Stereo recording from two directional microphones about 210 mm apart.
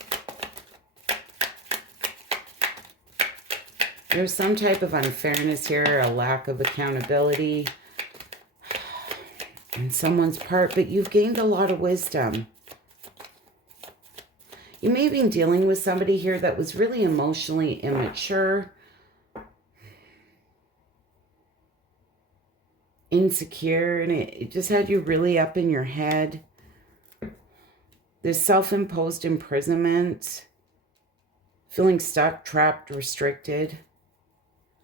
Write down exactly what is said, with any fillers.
There's some type of unfairness here, a lack of accountability on someone's part, but you've gained a lot of wisdom. You may be dealing with somebody here that was really emotionally immature, insecure, and it, it just had you really up in your head. This self-imposed imprisonment, feeling stuck, trapped, restricted.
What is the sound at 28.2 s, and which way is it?
Speech, 50° right (ahead or behind).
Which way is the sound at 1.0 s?
30° right (ahead or behind).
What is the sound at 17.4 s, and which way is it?
Speech, 50° right (ahead or behind).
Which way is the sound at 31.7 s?
45° right (ahead or behind).